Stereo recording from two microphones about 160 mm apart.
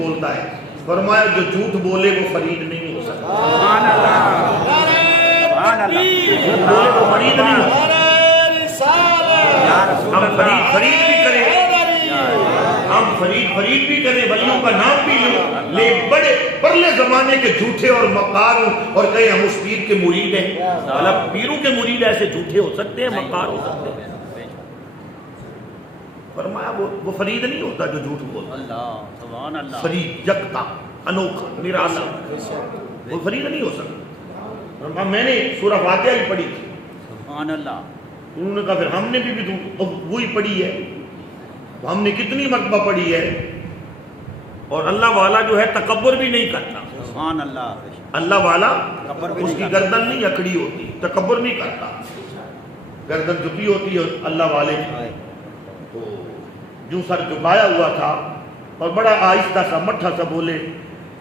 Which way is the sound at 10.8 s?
35° right (ahead or behind).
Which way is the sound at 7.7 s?
35° right (ahead or behind).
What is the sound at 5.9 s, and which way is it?
A man's voice, 35° right (ahead or behind).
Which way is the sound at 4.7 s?
35° right (ahead or behind).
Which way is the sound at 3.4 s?
30° right (ahead or behind).